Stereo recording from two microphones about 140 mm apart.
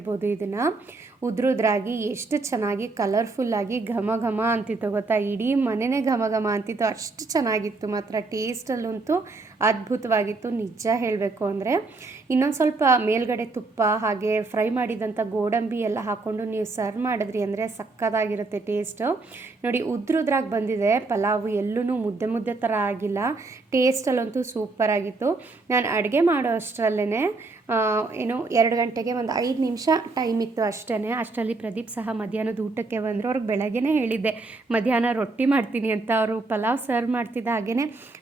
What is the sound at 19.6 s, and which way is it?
A woman's voice, 20° right (ahead or behind).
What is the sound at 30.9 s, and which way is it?
A woman's voice, 15° right (ahead or behind).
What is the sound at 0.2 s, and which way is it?
A woman's voice, 15° right (ahead or behind).